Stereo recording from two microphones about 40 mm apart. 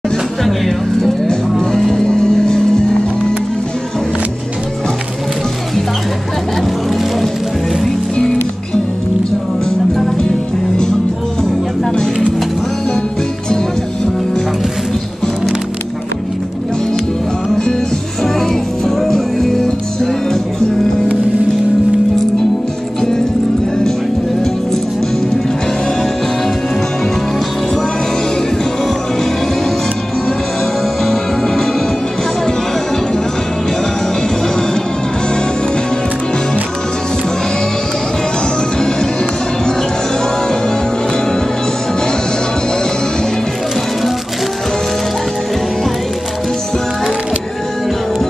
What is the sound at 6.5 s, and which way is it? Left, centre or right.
Music, centre.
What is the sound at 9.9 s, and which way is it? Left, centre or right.
Music, centre.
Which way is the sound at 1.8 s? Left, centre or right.
Centre.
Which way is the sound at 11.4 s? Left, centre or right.
Centre.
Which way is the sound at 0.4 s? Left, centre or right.
Centre.